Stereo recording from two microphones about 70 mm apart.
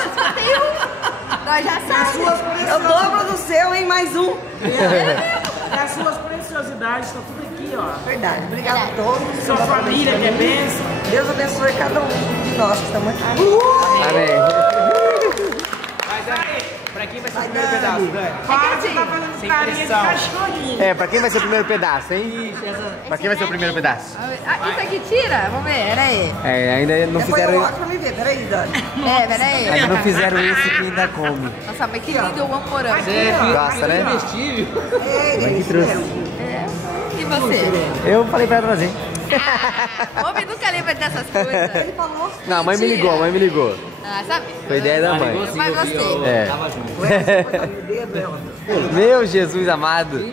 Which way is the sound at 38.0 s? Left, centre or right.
Left.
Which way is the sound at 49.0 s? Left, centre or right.
Centre.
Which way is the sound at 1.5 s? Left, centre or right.
Left.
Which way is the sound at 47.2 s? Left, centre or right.
Centre.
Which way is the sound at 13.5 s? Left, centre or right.
Left.